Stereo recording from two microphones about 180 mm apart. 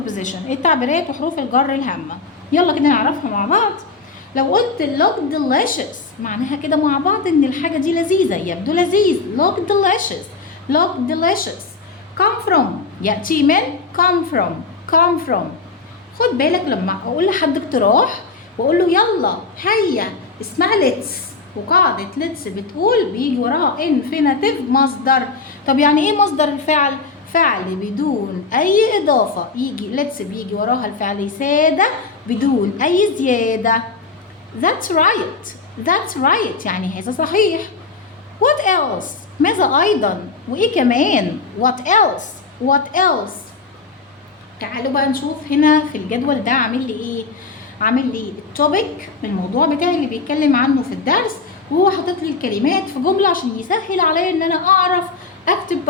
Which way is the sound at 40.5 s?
45° left (ahead or behind).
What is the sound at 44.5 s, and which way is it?
A woman's voice, 55° left (ahead or behind).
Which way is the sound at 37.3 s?
50° left (ahead or behind).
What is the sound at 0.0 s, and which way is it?
A woman's voice, 45° left (ahead or behind).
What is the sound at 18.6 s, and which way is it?
A woman's voice, 50° left (ahead or behind).